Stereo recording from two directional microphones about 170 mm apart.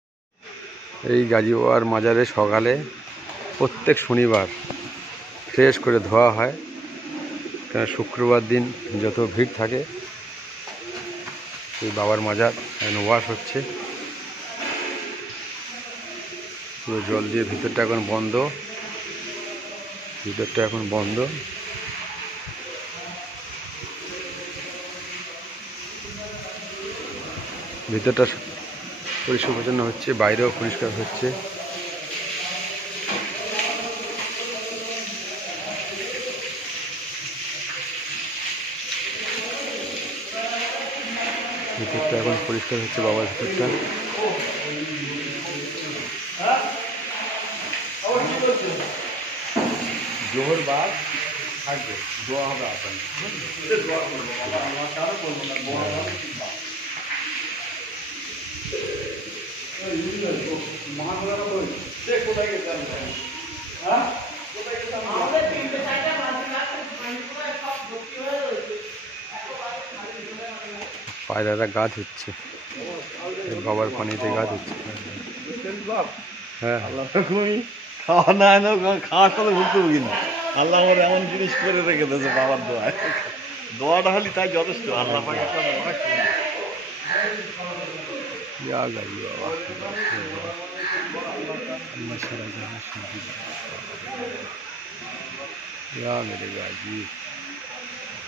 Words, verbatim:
এই গাজী বাবার মাজারে সকালে প্রত্যেক শনিবার ফ্রেশ করে ধোয়া হয়, কারণ শুক্রবার দিন যত ভিড় থাকে। এই বাবার মাজার এখন ওয়াশ হচ্ছে, পুরো জল দিয়ে। ভিতরটা এখন বন্ধ, ভিতরটা এখন বন্ধ। ভিতরটা পরিষ্কার পরিচ্ছন্ন হচ্ছে, বাইরেও পরিষ্কার হচ্ছে। ভিতরটা এখন পরিষ্কার হচ্ছে বাবার ভিতরটা। জোহর বাদ থাকবে, দোয়া হবে আপনার। পায়রারা গা ধুচ্ছে, বাবার পানিতে গা ধুচ্ছে। হ্যাঁ খাওয়া না খাওয়ার সাথে ভুলতে হবে কিনা, আল্লাহ আমার এমন জিনিস করে রেখে দিয়েছে বাবার দোয়ায়। দোয়াটা হলি তাই যথেষ্ট। আল্লাহ পাকে একটা দোয়া या गाई बाबा अल्लाह सारा जहां शांति या मेरे गाजी।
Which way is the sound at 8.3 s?
10° left (ahead or behind).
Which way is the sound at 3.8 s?
10° left (ahead or behind).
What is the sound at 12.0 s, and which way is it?
Speech, 10° left (ahead or behind).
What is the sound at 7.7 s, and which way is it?
Speech, 5° right (ahead or behind).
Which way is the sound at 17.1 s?
5° right (ahead or behind).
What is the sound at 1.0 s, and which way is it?
Speech, 5° left (ahead or behind).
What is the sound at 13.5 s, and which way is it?
Speech, 5° right (ahead or behind).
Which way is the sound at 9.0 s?
20° left (ahead or behind).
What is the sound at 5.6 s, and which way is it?
Speech, 5° left (ahead or behind).